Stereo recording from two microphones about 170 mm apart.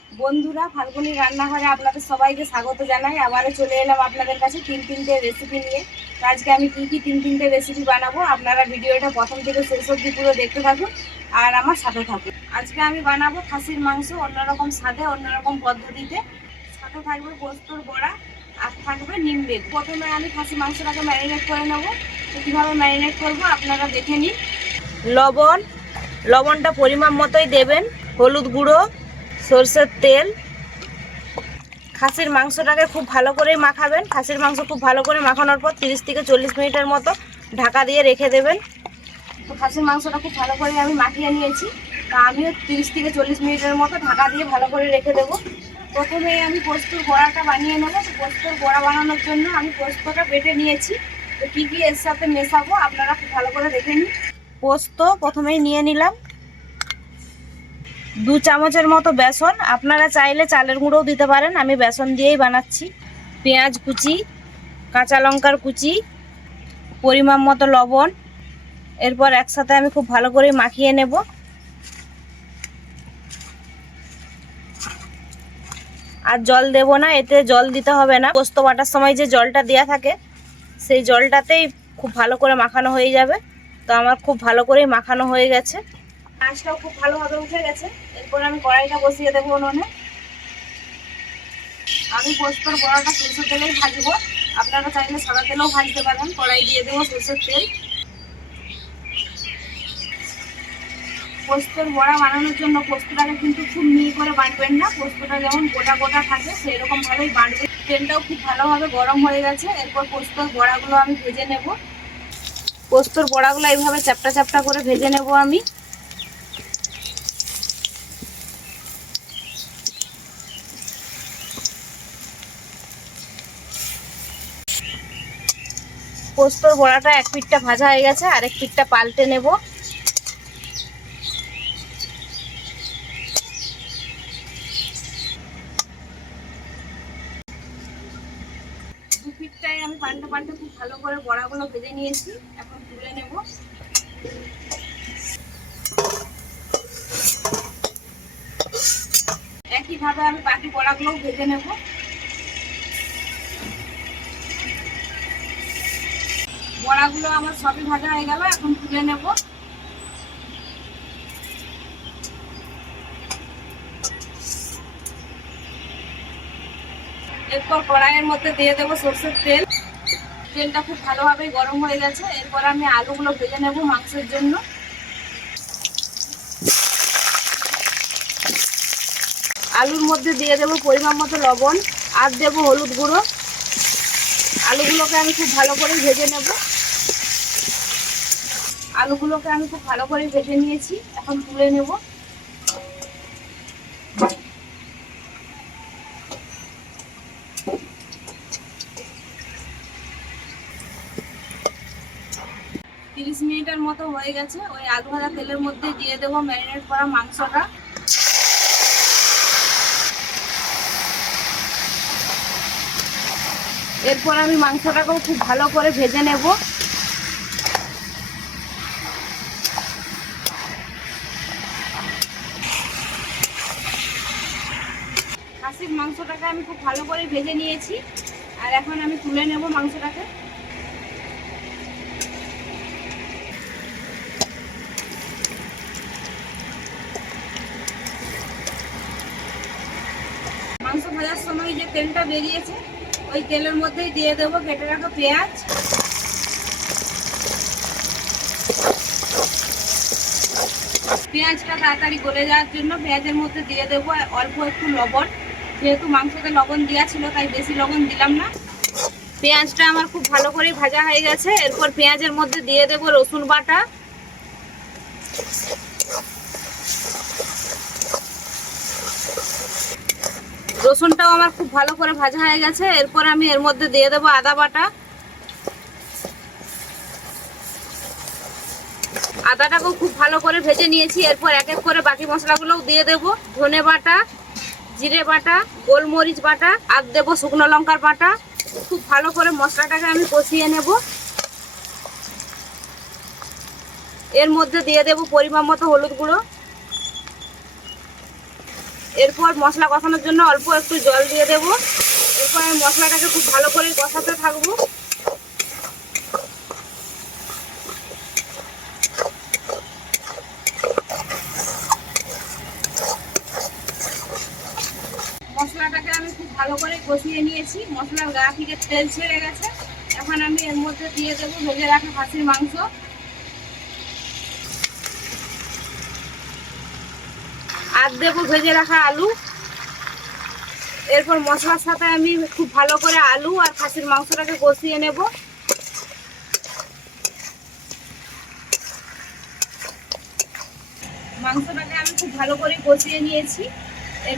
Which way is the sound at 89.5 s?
55° right (ahead or behind).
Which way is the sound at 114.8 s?
Centre (ahead or behind).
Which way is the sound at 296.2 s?
10° left (ahead or behind).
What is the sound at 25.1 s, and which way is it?
Speech, centre (ahead or behind).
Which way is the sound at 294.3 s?
10° left (ahead or behind).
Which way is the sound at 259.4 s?
5° left (ahead or behind).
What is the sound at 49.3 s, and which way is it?
A woman's voice, 55° right (ahead or behind).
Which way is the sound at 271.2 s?
5° left (ahead or behind).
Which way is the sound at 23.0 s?
65° right (ahead or behind).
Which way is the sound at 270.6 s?
Centre (ahead or behind).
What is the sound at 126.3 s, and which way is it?
A woman's voice, 10° left (ahead or behind).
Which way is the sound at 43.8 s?
Centre (ahead or behind).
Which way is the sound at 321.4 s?
60° right (ahead or behind).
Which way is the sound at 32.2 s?
5° left (ahead or behind).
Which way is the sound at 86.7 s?
55° right (ahead or behind).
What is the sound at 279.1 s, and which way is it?
Speech, 5° left (ahead or behind).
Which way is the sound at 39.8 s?
Centre (ahead or behind).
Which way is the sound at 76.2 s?
10° left (ahead or behind).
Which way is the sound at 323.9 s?
55° right (ahead or behind).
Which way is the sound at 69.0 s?
5° left (ahead or behind).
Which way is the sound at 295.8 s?
5° right (ahead or behind).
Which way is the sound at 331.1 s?
15° left (ahead or behind).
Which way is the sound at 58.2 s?
5° left (ahead or behind).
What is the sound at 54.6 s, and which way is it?
Speech, 10° left (ahead or behind).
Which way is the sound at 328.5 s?
10° left (ahead or behind).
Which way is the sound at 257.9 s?
70° right (ahead or behind).